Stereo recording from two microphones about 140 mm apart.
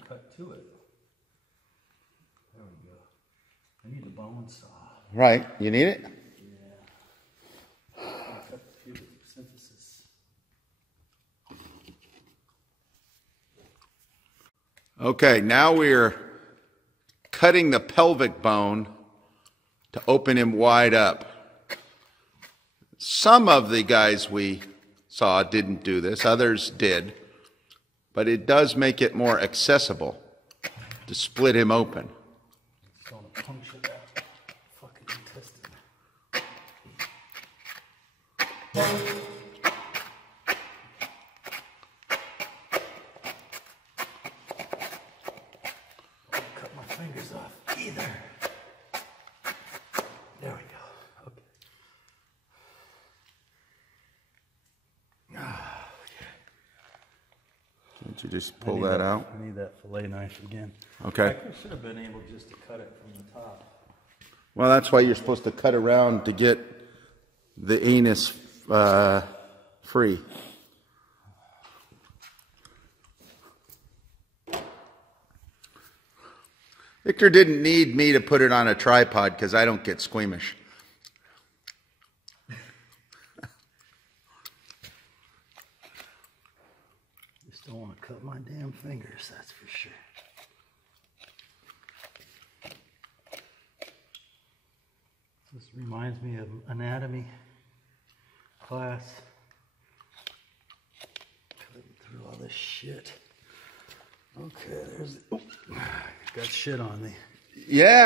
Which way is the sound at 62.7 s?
20° left (ahead or behind).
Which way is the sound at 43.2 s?
10° left (ahead or behind).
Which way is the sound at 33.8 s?
5° left (ahead or behind).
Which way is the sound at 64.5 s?
15° right (ahead or behind).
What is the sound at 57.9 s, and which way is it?
Speech, 25° right (ahead or behind).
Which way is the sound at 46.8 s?
15° left (ahead or behind).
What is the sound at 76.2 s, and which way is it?
A man's voice, 5° left (ahead or behind).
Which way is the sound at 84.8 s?
90° right.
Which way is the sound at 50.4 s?
30° left (ahead or behind).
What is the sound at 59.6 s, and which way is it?
Speech, 5° left (ahead or behind).